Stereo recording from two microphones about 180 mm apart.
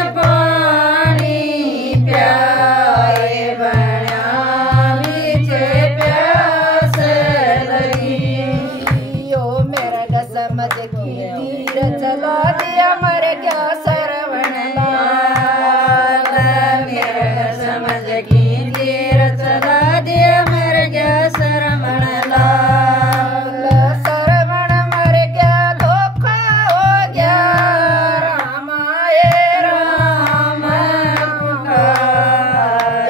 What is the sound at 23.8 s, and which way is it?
Music, 20° right (ahead or behind).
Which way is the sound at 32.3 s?
60° left (ahead or behind).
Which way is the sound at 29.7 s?
60° left (ahead or behind).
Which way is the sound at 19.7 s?
60° left (ahead or behind).